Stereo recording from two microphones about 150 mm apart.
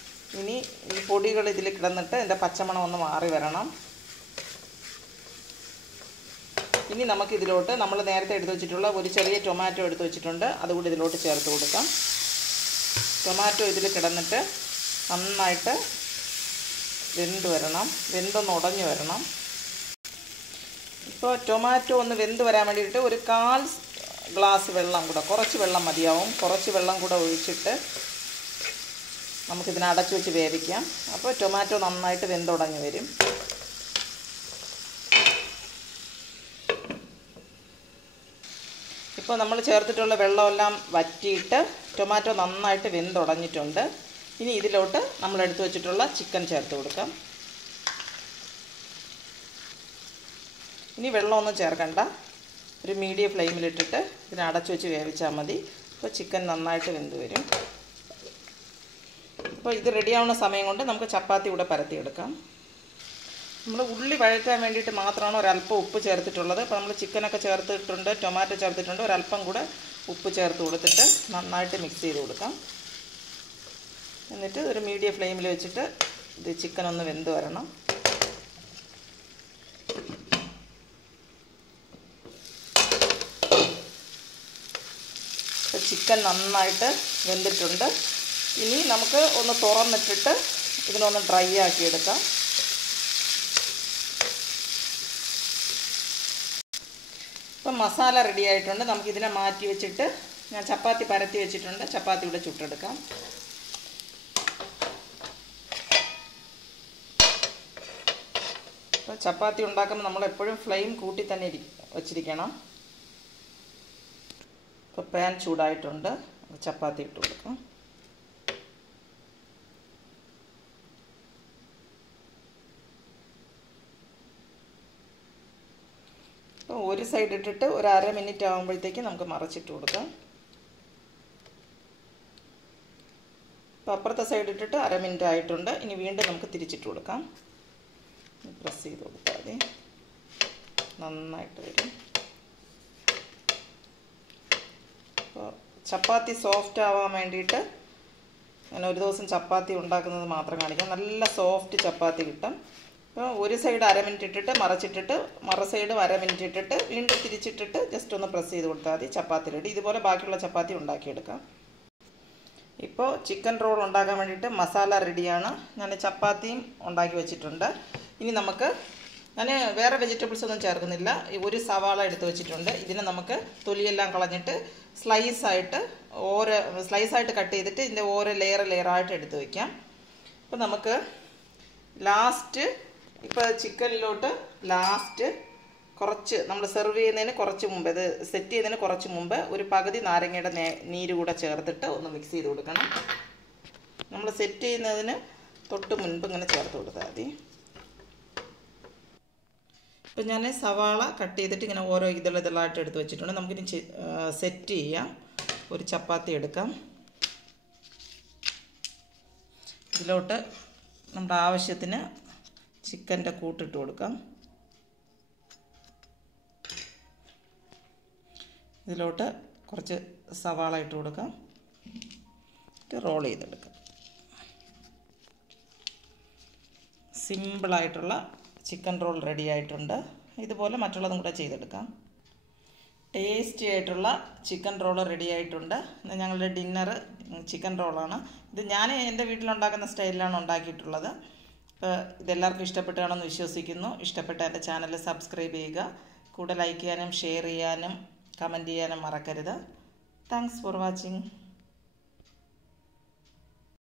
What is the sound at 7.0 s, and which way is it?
Speech, 15° right (ahead or behind).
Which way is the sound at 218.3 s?
25° right (ahead or behind).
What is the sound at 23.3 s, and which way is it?
Speech, centre (ahead or behind).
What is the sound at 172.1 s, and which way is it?
Speech, 20° right (ahead or behind).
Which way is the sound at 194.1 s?
5° right (ahead or behind).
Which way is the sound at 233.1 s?
40° right (ahead or behind).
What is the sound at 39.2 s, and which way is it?
Speech, 5° right (ahead or behind).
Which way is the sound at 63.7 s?
15° right (ahead or behind).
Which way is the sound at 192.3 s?
20° left (ahead or behind).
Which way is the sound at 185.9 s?
Centre (ahead or behind).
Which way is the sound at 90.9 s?
5° right (ahead or behind).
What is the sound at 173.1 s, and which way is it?
Speech, 5° right (ahead or behind).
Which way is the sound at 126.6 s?
5° right (ahead or behind).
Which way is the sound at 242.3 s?
25° right (ahead or behind).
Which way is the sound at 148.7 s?
10° right (ahead or behind).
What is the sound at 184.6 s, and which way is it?
Speech, 20° left (ahead or behind).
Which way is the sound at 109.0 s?
10° right (ahead or behind).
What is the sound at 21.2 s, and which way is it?
Speech, 5° right (ahead or behind).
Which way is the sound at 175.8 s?
5° right (ahead or behind).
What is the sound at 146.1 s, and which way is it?
A woman's voice, 5° right (ahead or behind).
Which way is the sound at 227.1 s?
20° right (ahead or behind).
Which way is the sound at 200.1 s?
30° right (ahead or behind).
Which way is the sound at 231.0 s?
25° right (ahead or behind).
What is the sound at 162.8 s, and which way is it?
A man's voice, 10° right (ahead or behind).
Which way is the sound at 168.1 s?
Centre (ahead or behind).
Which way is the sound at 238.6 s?
45° right (ahead or behind).